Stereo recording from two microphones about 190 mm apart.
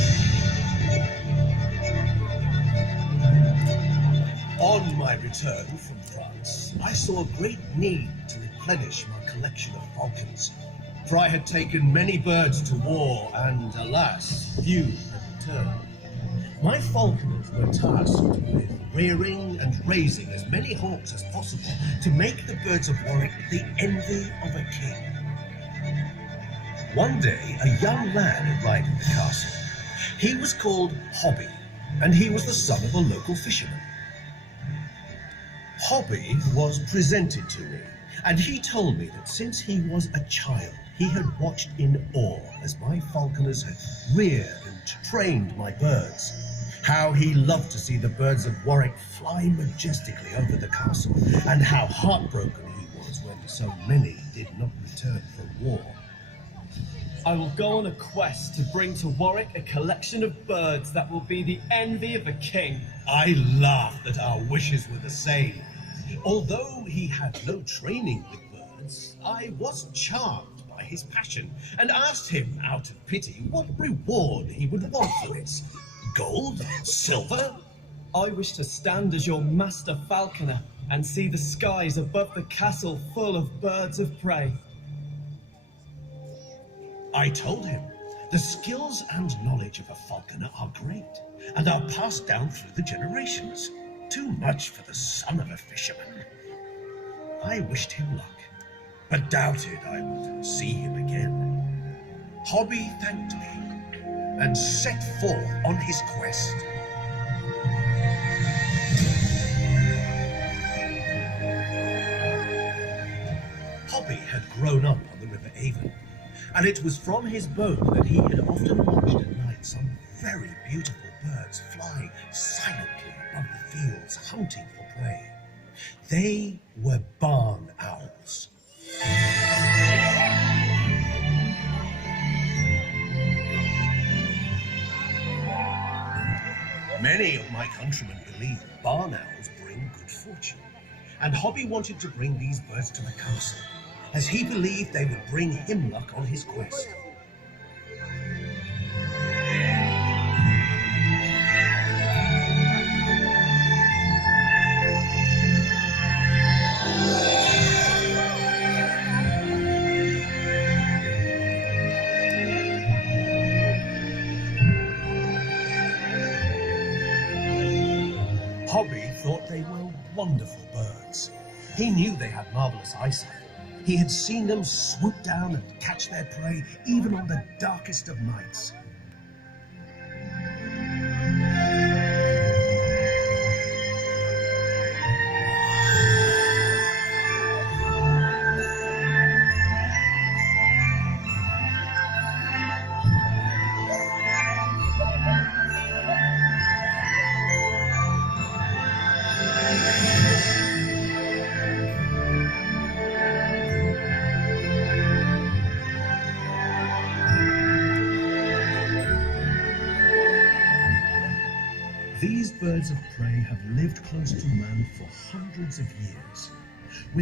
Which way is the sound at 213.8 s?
55° left (ahead or behind).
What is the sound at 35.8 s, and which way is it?
Speech, 35° left (ahead or behind).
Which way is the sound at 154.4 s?
5° left (ahead or behind).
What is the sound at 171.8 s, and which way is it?
Speech, 10° right (ahead or behind).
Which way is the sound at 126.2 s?
40° left (ahead or behind).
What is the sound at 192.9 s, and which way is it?
Music, 20° left (ahead or behind).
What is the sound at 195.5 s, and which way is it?
Music, 20° right (ahead or behind).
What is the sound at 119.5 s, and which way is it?
Music, 40° left (ahead or behind).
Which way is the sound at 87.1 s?
35° left (ahead or behind).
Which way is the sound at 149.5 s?
10° right (ahead or behind).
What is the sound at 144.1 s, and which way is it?
Speech, 30° left (ahead or behind).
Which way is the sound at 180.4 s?
45° left (ahead or behind).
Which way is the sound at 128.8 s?
40° left (ahead or behind).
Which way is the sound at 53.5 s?
35° left (ahead or behind).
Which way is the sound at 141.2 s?
45° left (ahead or behind).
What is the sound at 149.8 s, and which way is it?
Music, 25° right (ahead or behind).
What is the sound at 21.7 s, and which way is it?
Speech, 35° left (ahead or behind).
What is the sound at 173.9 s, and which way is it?
Speech, centre (ahead or behind).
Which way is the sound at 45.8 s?
35° left (ahead or behind).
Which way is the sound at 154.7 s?
15° right (ahead or behind).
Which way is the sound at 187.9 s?
15° left (ahead or behind).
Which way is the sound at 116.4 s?
40° left (ahead or behind).